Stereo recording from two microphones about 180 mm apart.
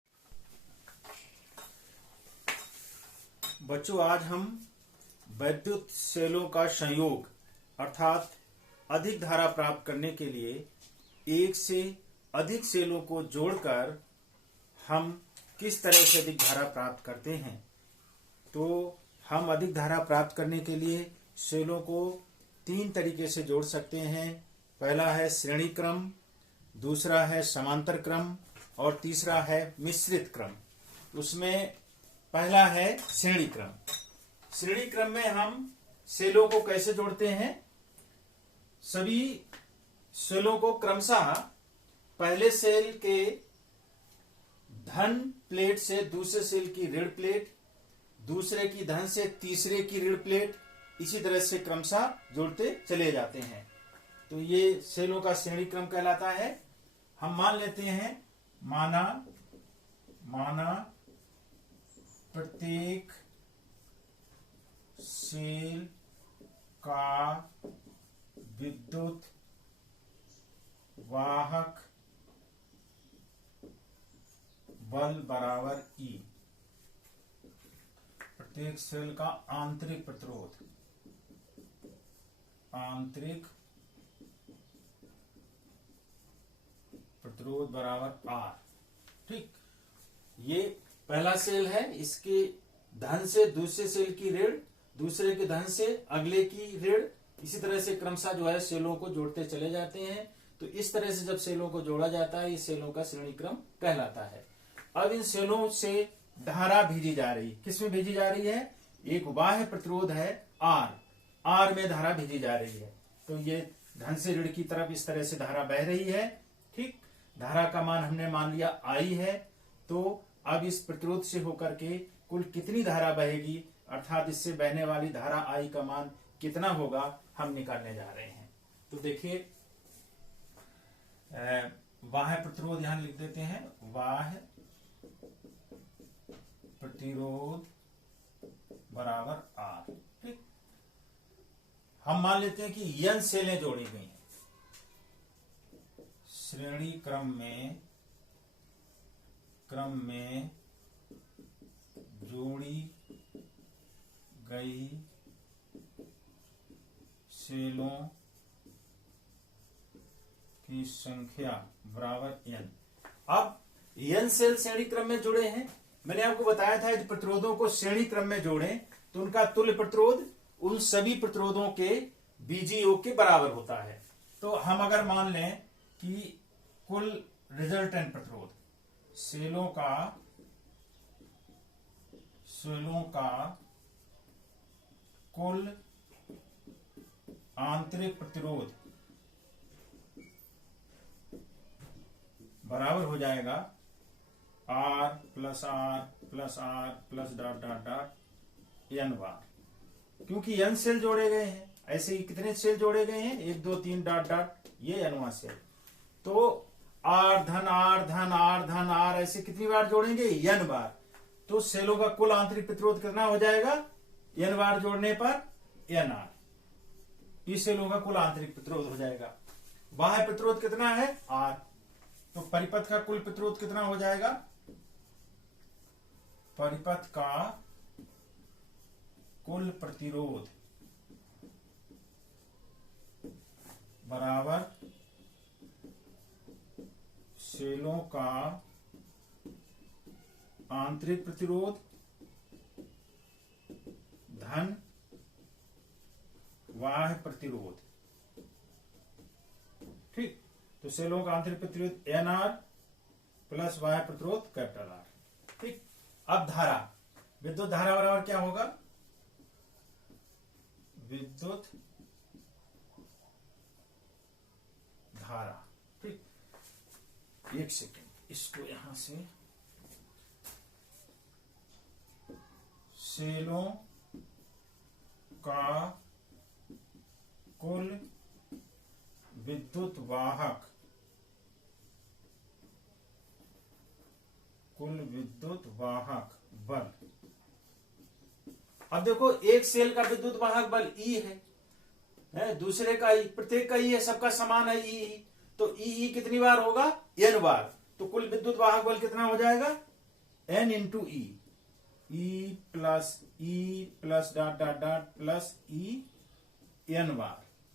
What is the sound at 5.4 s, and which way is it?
Speech, 15° left (ahead or behind).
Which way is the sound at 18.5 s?
10° left (ahead or behind).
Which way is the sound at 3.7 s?
15° left (ahead or behind).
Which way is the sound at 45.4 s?
20° left (ahead or behind).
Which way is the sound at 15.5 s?
15° left (ahead or behind).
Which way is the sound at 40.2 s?
15° left (ahead or behind).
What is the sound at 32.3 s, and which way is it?
Speech, 30° left (ahead or behind).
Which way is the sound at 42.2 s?
15° left (ahead or behind).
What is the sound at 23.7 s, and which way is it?
Speech, 25° left (ahead or behind).